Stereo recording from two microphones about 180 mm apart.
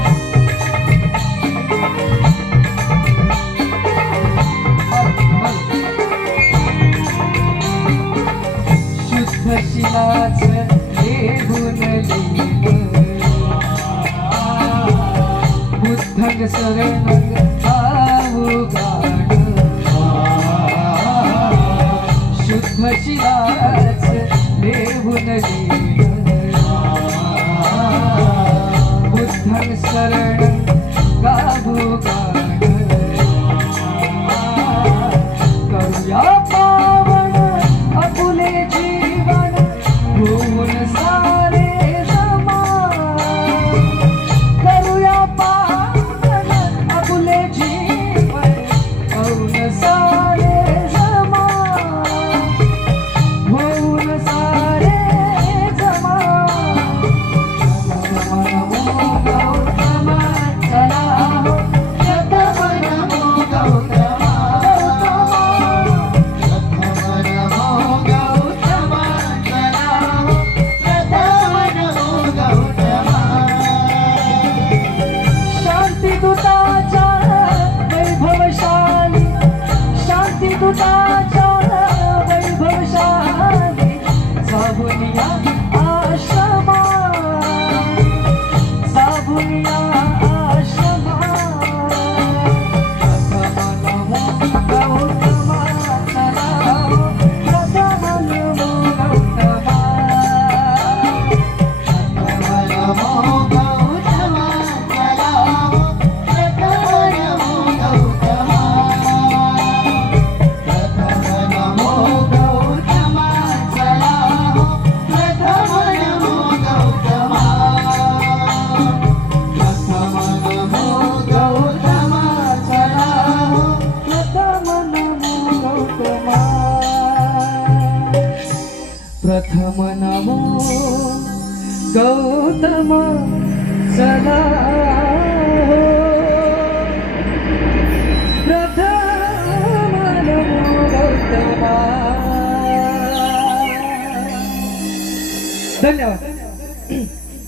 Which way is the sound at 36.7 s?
30° left (ahead or behind).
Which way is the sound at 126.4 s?
40° left (ahead or behind).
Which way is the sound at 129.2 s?
45° left (ahead or behind).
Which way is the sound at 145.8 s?
50° left (ahead or behind).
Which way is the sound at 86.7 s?
35° left (ahead or behind).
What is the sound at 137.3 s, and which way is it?
Train, 45° left (ahead or behind).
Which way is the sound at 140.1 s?
45° left (ahead or behind).